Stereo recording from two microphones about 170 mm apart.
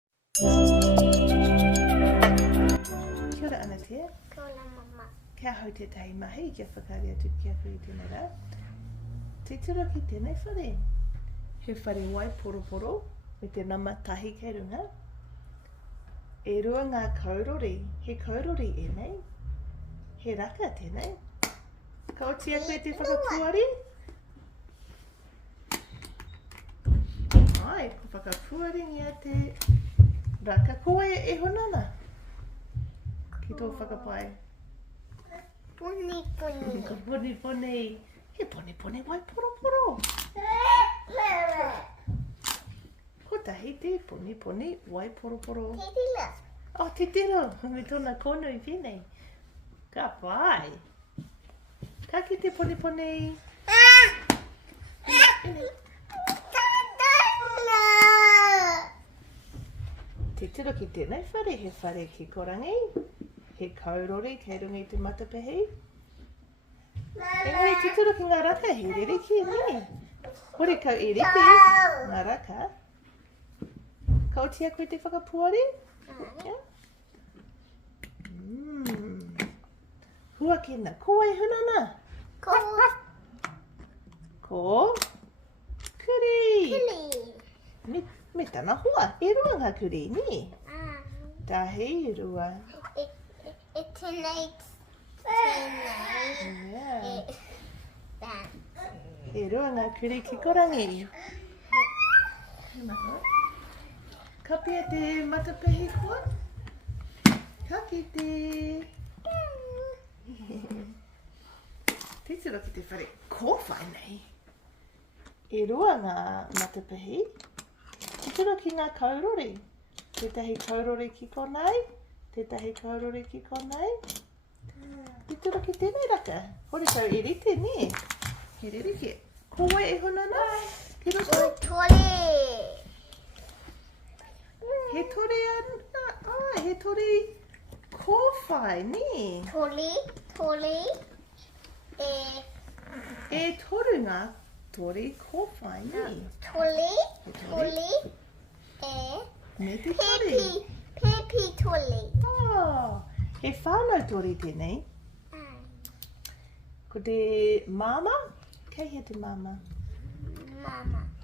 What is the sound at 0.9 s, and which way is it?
Music, 10° right (ahead or behind).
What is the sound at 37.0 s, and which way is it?
Speech, 60° left (ahead or behind).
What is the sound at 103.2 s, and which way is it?
Dog, 40° left (ahead or behind).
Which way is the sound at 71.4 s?
15° left (ahead or behind).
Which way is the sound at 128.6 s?
65° left (ahead or behind).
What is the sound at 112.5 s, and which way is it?
Speech, 85° left.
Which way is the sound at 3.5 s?
55° left (ahead or behind).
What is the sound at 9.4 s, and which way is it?
A woman's voice, 50° left (ahead or behind).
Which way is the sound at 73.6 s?
10° left (ahead or behind).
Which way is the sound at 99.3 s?
40° left (ahead or behind).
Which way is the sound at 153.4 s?
35° left (ahead or behind).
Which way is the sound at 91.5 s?
40° left (ahead or behind).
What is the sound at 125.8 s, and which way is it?
Speech, 35° left (ahead or behind).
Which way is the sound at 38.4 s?
50° left (ahead or behind).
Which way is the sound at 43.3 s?
50° left (ahead or behind).